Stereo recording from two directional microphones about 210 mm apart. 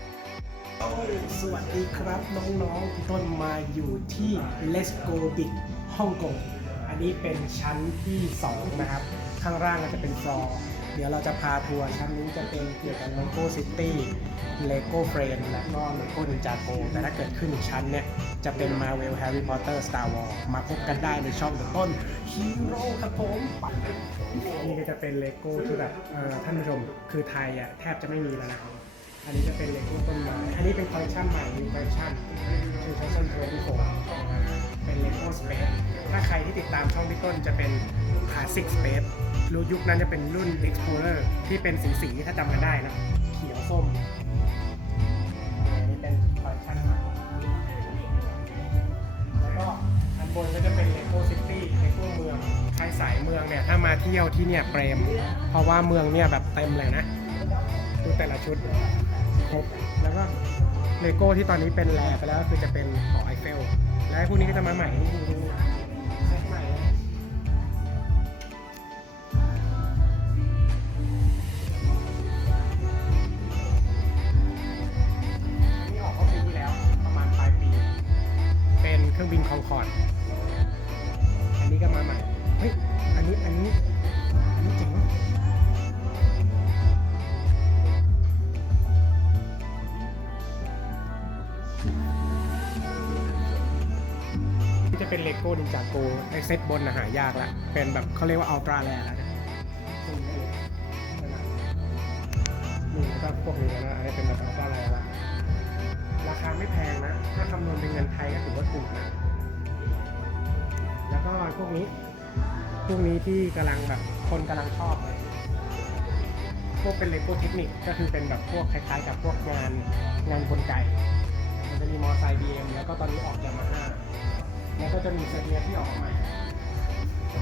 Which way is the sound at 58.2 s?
50° left (ahead or behind).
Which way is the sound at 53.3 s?
50° left (ahead or behind).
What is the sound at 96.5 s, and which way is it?
Speech, 50° left (ahead or behind).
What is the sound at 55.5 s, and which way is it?
Speech, 50° left (ahead or behind).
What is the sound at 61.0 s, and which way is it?
Speech, 55° left (ahead or behind).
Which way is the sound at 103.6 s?
Centre (ahead or behind).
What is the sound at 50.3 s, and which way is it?
Music, centre (ahead or behind).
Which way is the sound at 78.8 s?
55° left (ahead or behind).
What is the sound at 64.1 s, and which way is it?
Speech, 50° left (ahead or behind).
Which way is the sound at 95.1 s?
40° left (ahead or behind).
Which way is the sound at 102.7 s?
Centre (ahead or behind).